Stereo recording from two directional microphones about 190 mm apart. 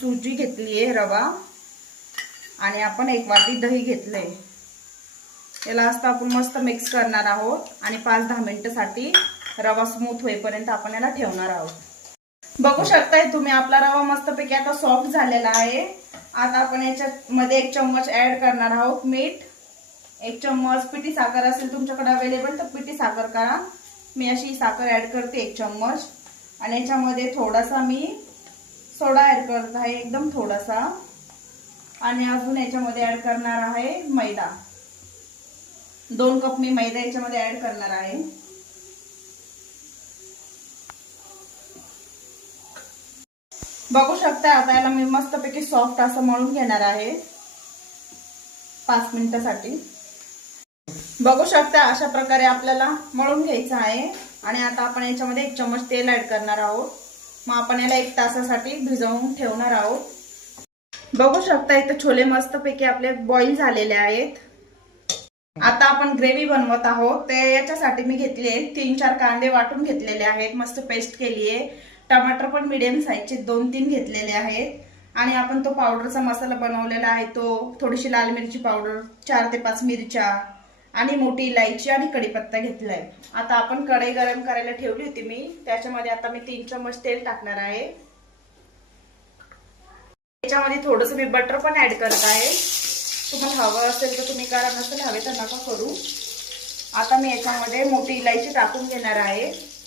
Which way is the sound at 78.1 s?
65° right (ahead or behind).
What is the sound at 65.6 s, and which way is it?
A woman's voice, 65° right (ahead or behind).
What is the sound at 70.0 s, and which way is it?
A woman's voice, 65° right (ahead or behind).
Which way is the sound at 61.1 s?
70° right (ahead or behind).